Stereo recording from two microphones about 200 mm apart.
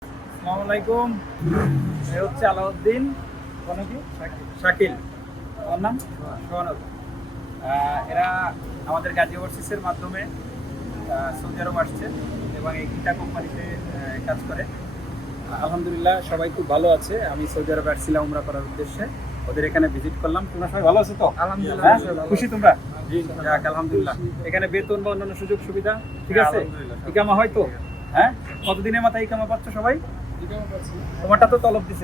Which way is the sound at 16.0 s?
20° right (ahead or behind).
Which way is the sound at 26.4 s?
5° right (ahead or behind).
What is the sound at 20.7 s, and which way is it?
Speech, 15° left (ahead or behind).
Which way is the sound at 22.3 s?
Centre (ahead or behind).